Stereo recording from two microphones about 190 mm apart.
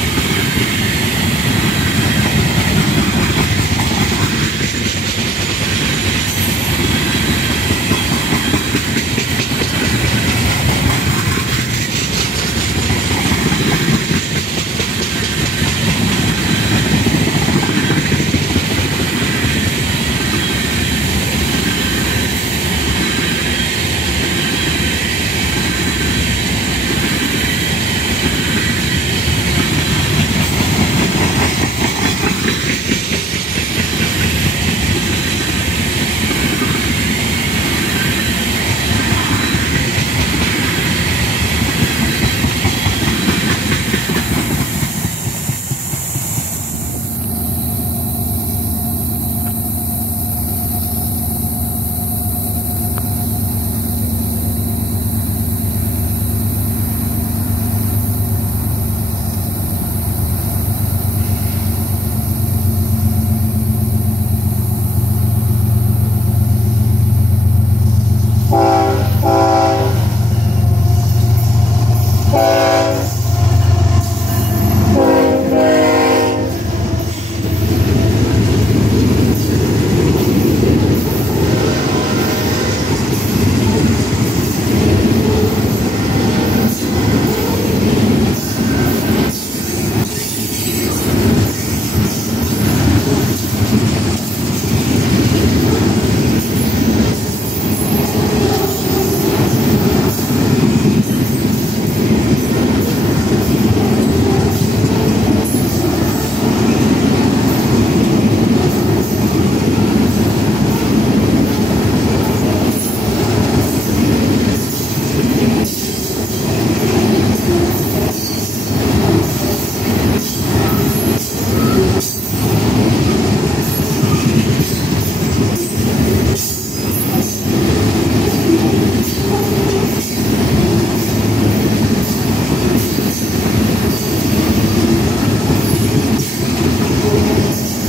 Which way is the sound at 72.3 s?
10° left (ahead or behind).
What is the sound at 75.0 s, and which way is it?
Train, 40° right (ahead or behind).